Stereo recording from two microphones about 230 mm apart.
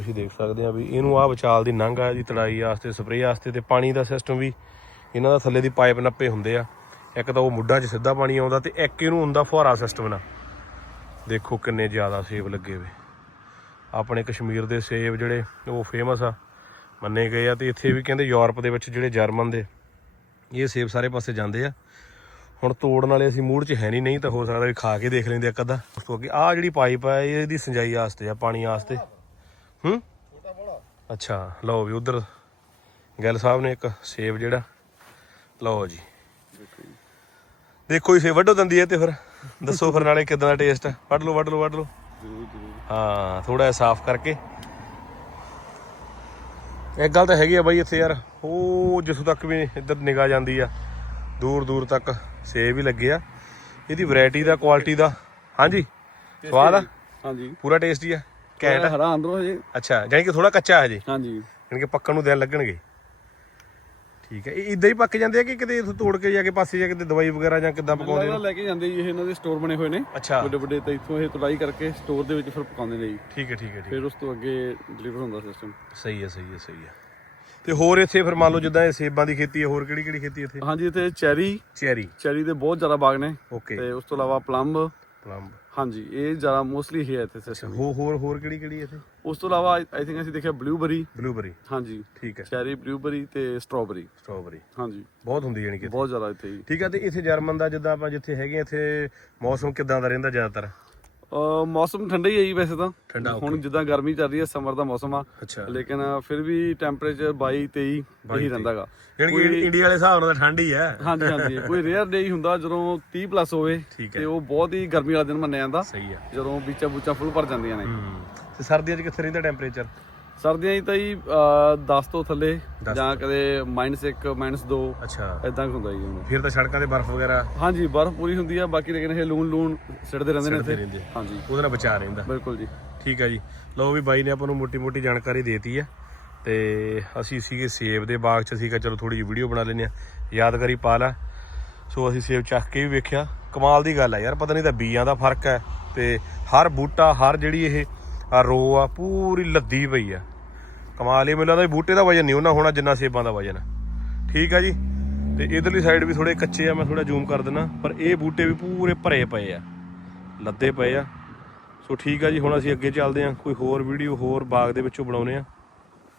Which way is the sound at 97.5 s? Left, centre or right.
Centre.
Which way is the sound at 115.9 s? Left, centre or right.
Right.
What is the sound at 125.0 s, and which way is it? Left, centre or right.
Speech, centre.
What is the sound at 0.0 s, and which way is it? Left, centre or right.
Speech, centre.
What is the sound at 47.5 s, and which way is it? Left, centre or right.
Speech, centre.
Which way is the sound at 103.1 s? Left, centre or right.
Centre.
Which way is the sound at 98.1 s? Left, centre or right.
Centre.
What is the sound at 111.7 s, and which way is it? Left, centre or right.
Speech, centre.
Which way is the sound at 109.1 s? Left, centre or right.
Centre.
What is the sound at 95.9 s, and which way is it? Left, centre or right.
A man's voice, centre.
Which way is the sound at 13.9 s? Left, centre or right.
Centre.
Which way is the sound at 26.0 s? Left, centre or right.
Centre.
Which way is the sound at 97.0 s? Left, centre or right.
Centre.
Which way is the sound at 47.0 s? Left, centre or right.
Centre.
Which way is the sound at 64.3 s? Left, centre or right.
Centre.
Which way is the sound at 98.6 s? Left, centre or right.
Centre.